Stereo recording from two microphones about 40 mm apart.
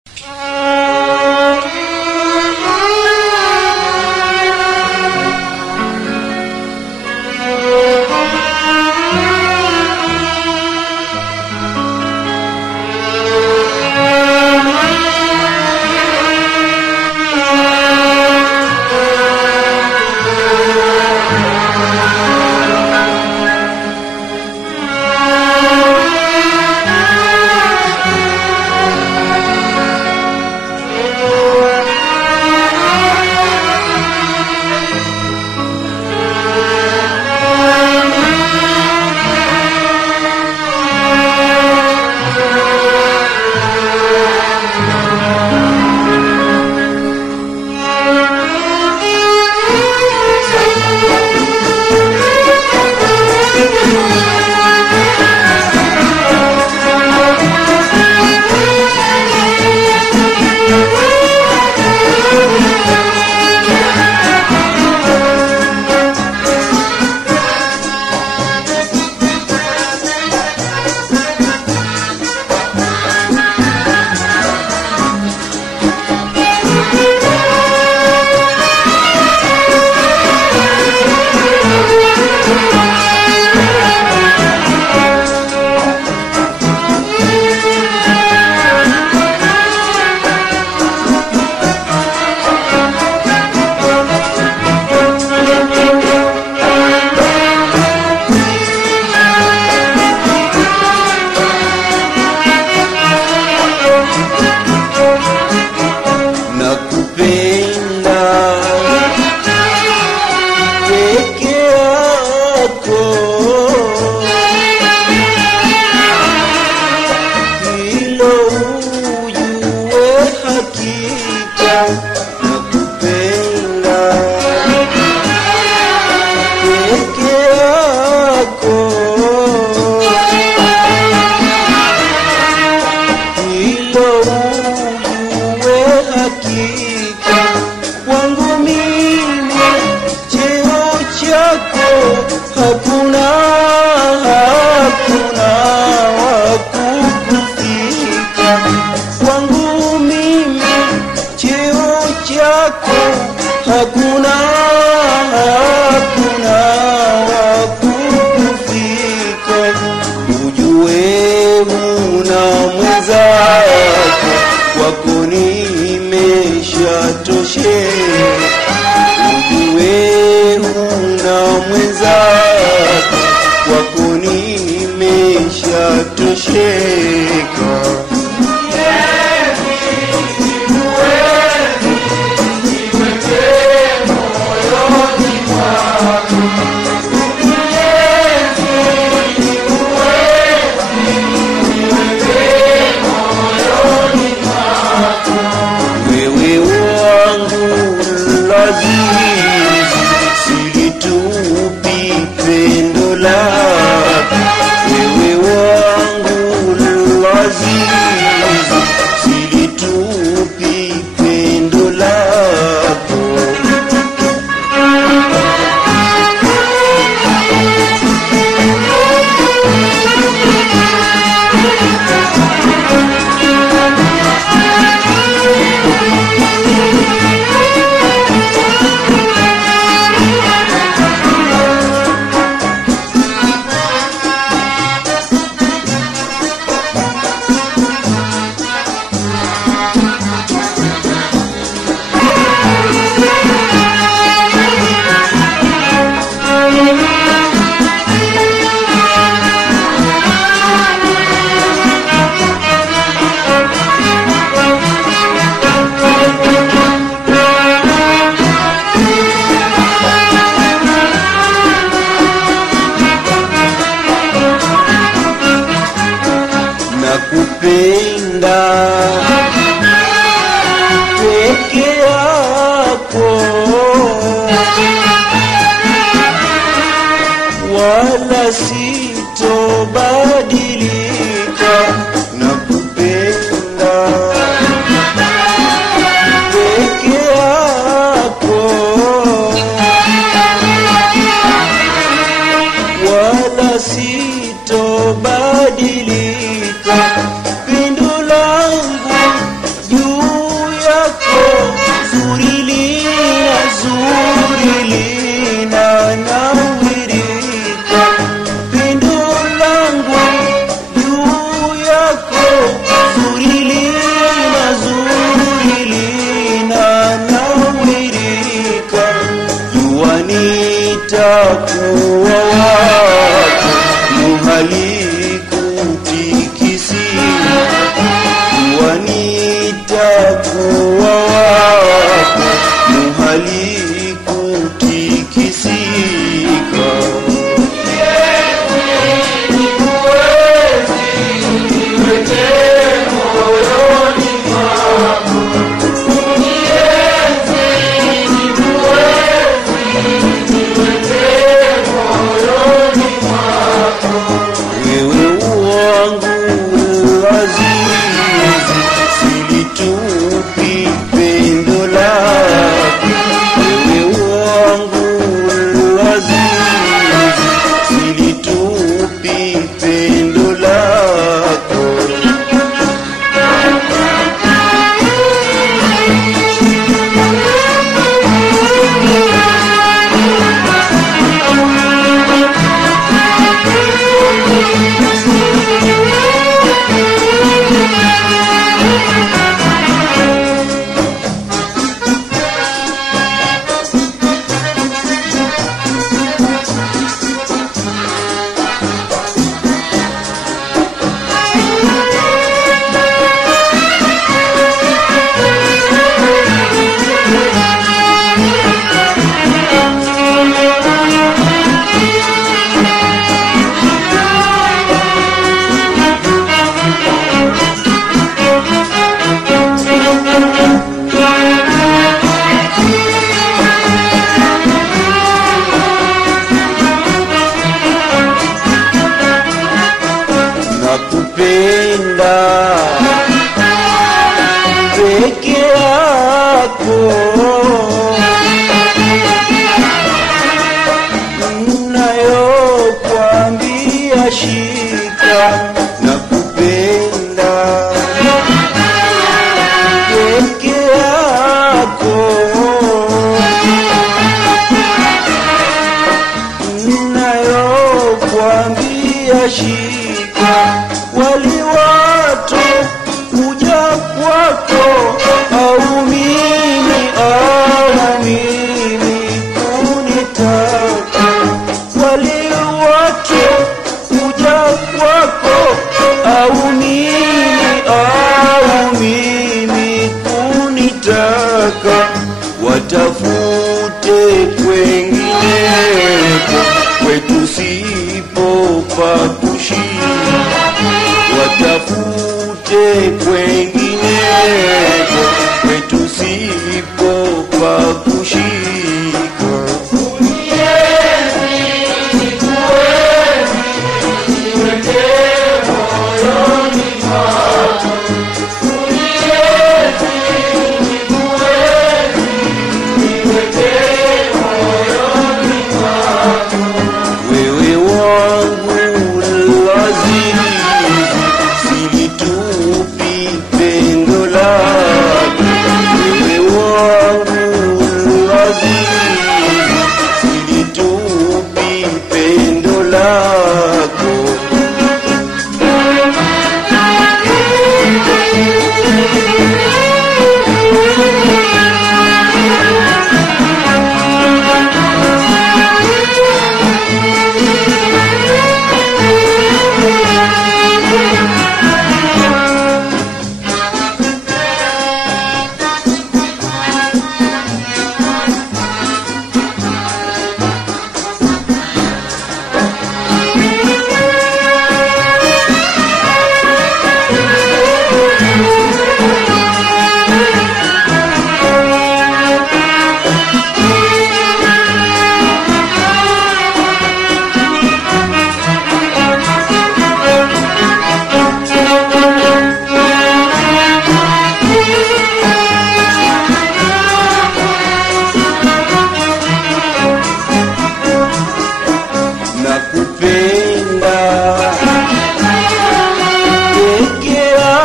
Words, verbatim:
ujue una mwenzako, wako nimeshatosheka. Ujue una mwenzako, wako nimeshatosheka. Silitupi pendo lako, wewe wangu lazizi, silitupi pendo lako. Nakupenda peke yako, wala sitobadilika. Nakupenda peke yako, wala sitobadilika. Pendo langu juu yako, zuri lina, zuri lina. Pendo langu juu yako zuri lina zuri lina nawiririka jua nitakuwa wako muhali kutikisi jua nitakuwa wako muhali peke yako nayokuambia shika na kupenda peke yako nayokuambia shika wali watu kuja kwako au mimi au mimi kunitaka wali watu kuja kwako au mimi au mimi kunitaka watafute kwengineko kwetu sipo pa kushika watafute kwengineko kwetu sipo pa kushika uniezi nikuwezi niweke moyoni mwako uniezi nikuwezi niweke moyoni mwako wewe wangu lazima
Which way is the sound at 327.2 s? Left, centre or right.
Centre.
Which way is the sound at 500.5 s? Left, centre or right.
Centre.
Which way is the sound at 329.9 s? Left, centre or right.
Centre.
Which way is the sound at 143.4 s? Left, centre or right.
Centre.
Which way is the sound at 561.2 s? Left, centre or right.
Right.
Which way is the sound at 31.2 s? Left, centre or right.
Centre.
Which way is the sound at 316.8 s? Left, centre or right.
Centre.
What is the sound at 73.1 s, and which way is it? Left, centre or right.
Music, centre.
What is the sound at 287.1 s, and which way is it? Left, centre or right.
Music, centre.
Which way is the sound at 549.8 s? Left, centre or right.
Centre.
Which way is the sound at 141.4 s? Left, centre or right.
Centre.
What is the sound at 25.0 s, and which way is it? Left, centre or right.
Music, centre.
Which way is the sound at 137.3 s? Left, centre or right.
Centre.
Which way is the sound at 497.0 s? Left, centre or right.
Centre.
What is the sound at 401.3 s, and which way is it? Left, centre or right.
Music, centre.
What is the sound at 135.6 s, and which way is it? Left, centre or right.
Music, centre.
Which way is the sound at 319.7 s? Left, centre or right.
Centre.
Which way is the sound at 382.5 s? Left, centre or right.
Centre.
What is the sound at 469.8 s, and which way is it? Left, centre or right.
Music, centre.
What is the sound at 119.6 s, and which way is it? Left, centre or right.
Music, centre.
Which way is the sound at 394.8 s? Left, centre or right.
Centre.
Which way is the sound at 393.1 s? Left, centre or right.
Centre.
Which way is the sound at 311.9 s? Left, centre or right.
Centre.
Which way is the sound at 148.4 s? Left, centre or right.
Centre.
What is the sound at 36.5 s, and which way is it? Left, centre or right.
Music, centre.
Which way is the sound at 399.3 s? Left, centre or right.
Centre.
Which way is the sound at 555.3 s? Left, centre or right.
Centre.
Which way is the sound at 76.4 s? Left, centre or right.
Centre.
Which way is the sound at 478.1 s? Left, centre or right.
Centre.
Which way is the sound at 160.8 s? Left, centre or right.
Centre.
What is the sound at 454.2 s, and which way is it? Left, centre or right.
Music, centre.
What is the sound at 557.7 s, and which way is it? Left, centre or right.
Music, right.